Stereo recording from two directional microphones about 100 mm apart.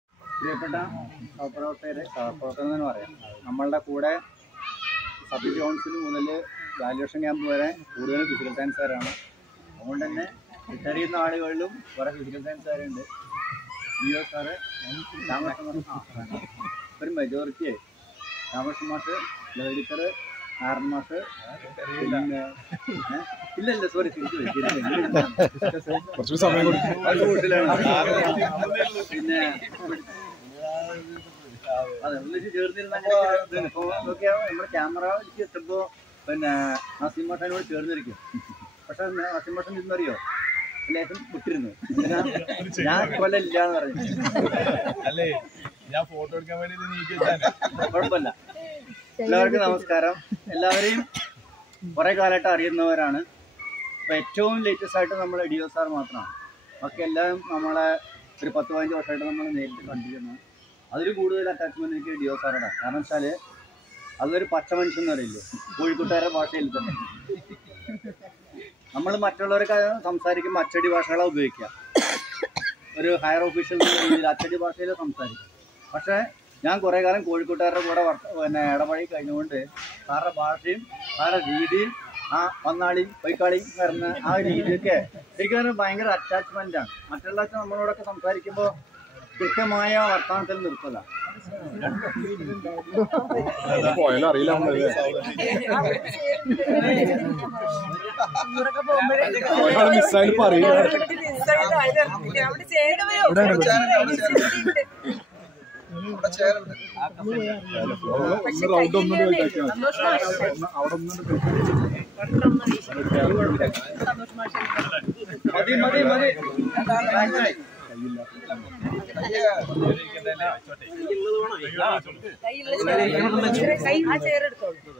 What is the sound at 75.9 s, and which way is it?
Speech, 10° left (ahead or behind).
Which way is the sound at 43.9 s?
5° left (ahead or behind).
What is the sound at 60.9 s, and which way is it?
Speech, 10° left (ahead or behind).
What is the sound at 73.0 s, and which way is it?
Speech, 15° left (ahead or behind).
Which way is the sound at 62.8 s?
15° left (ahead or behind).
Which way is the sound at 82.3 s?
10° left (ahead or behind).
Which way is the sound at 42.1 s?
Centre (ahead or behind).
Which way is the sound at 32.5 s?
10° left (ahead or behind).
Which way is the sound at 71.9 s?
5° right (ahead or behind).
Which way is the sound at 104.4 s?
10° right (ahead or behind).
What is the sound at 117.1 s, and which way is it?
A man's voice, 20° left (ahead or behind).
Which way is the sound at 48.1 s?
15° left (ahead or behind).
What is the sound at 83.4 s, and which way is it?
A man's voice, 20° left (ahead or behind).